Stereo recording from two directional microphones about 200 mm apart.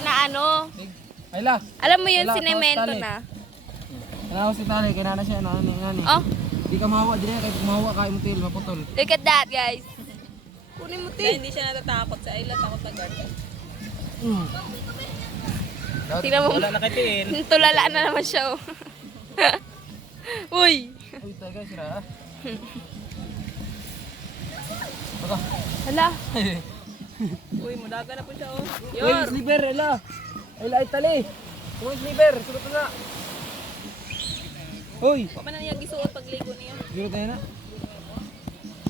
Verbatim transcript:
Na ano? Ayla. Alam mo yun, sinemento na. Kailangan si Tali, kailangan siya, ano, ano, oh? Hindi ka mahawa, di na, kahit mahawa ka, imutil, maputol. Look at that, guys. Kunin mo, Til. Hindi siya natatakot sa Ayla, takot na guard. Mm. Tingnan mo, tulala na naman siya, oh. Uy! Uy, tayo guys, sira, ha? Baka. Hala. Uy, mudaga na po siya, oh. Yor! Uy, sliver, Ayla. Ayla, ay Tali. Uy, sliver, sulot na. Uy! Pa man na niya gisuot pagligo niya. Sulot na yan, ha?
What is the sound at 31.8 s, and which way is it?
Speech, 5° left (ahead or behind).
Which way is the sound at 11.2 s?
30° right (ahead or behind).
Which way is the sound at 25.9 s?
5° left (ahead or behind).